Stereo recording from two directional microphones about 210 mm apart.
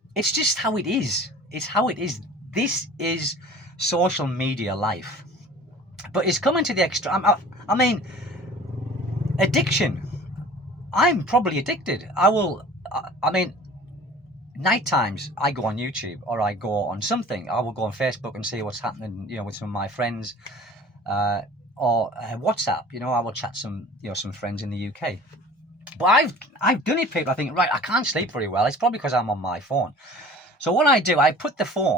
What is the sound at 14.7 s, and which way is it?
Speech, centre (ahead or behind).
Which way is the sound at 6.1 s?
Centre (ahead or behind).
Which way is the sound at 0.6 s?
Centre (ahead or behind).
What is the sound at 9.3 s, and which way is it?
Speech, centre (ahead or behind).